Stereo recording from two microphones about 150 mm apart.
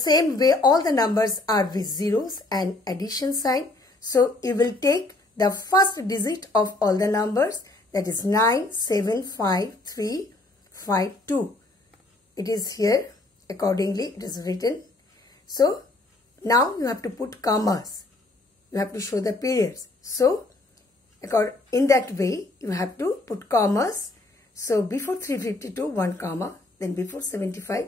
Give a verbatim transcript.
same way all the numbers are with zeros and addition sign. So you will take the first digit of all the numbers, that is nine seven five three five two. It is here, accordingly it is written. So now you have to put commas. You have to show the periods. So in that way you have to put commas. So before three fifty-two, one comma, then before seventy-five,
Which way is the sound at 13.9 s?
25° left (ahead or behind).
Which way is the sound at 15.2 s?
25° left (ahead or behind).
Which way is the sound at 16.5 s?
25° left (ahead or behind).